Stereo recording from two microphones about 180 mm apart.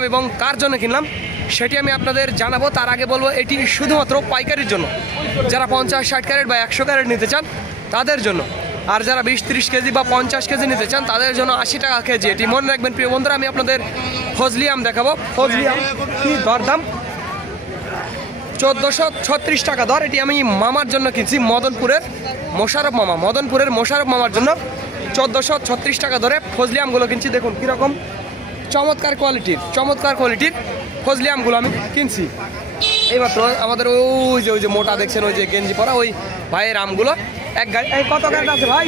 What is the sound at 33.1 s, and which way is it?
Speech, 10° right (ahead or behind).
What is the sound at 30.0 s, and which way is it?
Speech, 5° right (ahead or behind).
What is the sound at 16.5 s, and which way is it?
A man's voice, 10° right (ahead or behind).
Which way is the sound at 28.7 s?
25° right (ahead or behind).